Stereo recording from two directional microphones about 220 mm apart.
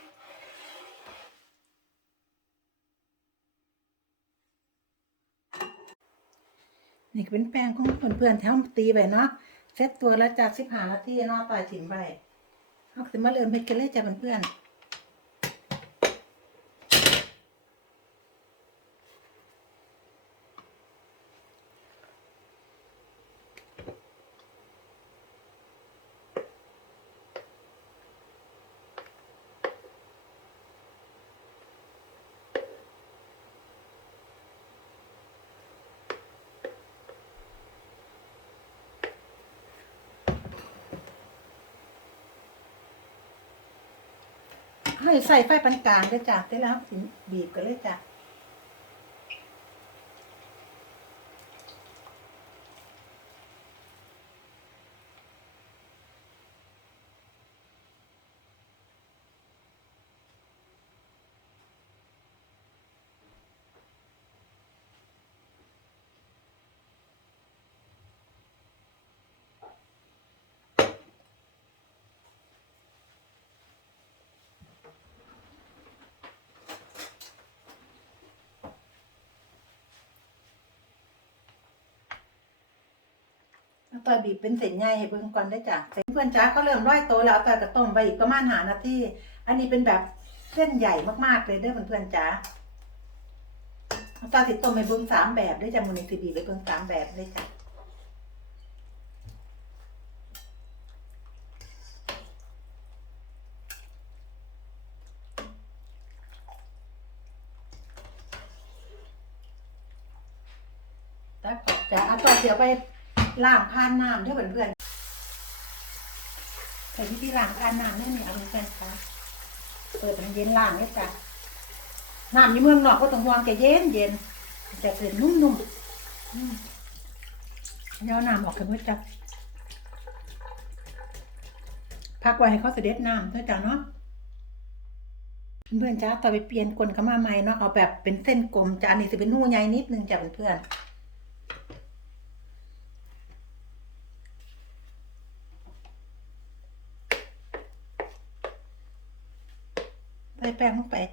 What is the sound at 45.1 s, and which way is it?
A woman's voice, 40° right (ahead or behind).